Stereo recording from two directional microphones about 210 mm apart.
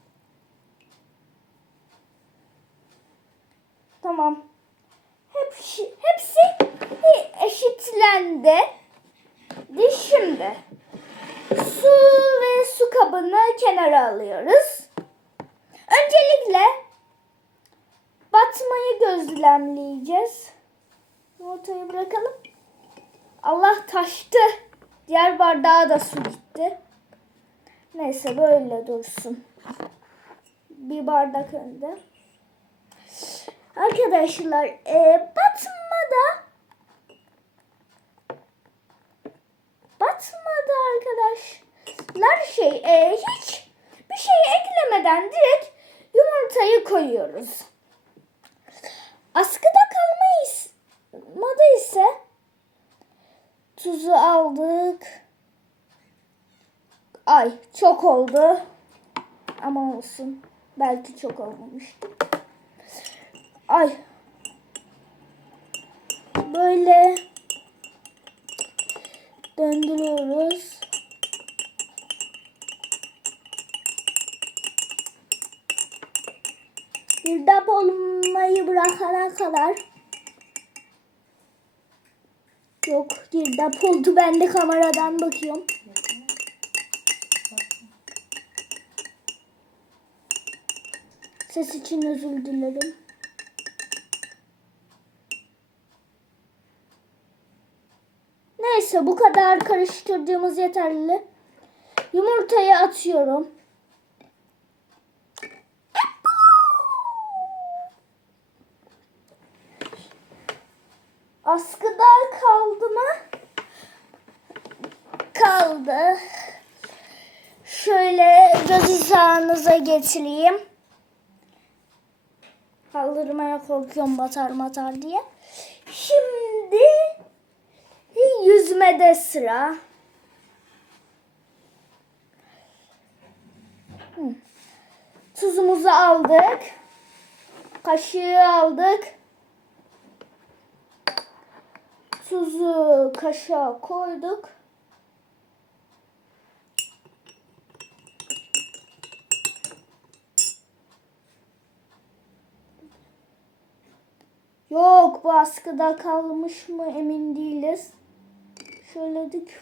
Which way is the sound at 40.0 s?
10° right (ahead or behind).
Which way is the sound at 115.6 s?
10° right (ahead or behind).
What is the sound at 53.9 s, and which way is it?
Child singing, 20° right (ahead or behind).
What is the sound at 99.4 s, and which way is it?
Child singing, 15° right (ahead or behind).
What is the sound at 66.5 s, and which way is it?
A woman's voice, 15° right (ahead or behind).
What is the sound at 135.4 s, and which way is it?
Child singing, 10° right (ahead or behind).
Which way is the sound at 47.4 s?
10° right (ahead or behind).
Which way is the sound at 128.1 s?
5° right (ahead or behind).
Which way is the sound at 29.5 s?
20° right (ahead or behind).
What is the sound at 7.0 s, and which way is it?
Babbling, 10° right (ahead or behind).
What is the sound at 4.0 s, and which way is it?
Speech, 5° right (ahead or behind).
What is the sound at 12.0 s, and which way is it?
Child singing, 10° right (ahead or behind).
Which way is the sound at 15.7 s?
5° right (ahead or behind).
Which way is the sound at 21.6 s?
10° right (ahead or behind).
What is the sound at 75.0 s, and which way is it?
Cutlery, 10° right (ahead or behind).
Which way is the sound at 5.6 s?
10° right (ahead or behind).